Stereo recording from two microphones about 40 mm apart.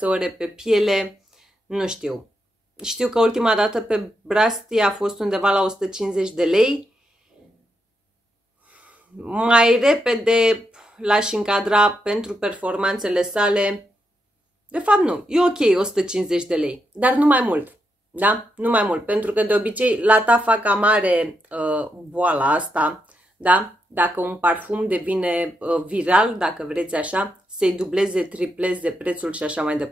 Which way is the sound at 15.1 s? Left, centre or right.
Centre.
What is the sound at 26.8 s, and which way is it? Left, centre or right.
Speech, right.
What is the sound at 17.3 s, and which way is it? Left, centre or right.
Speech, right.